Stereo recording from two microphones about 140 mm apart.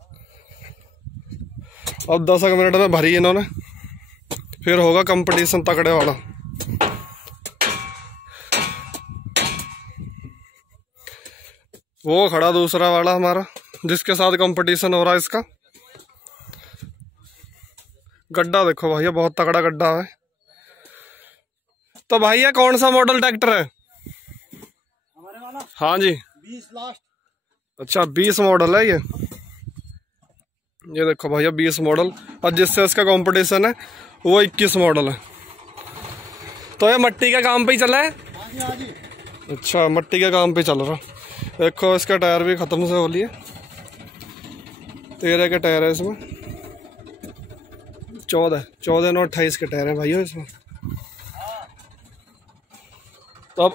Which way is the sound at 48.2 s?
30° left (ahead or behind).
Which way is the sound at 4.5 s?
10° left (ahead or behind).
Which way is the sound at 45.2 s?
10° left (ahead or behind).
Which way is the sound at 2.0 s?
15° left (ahead or behind).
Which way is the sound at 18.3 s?
Centre (ahead or behind).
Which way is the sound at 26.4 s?
25° right (ahead or behind).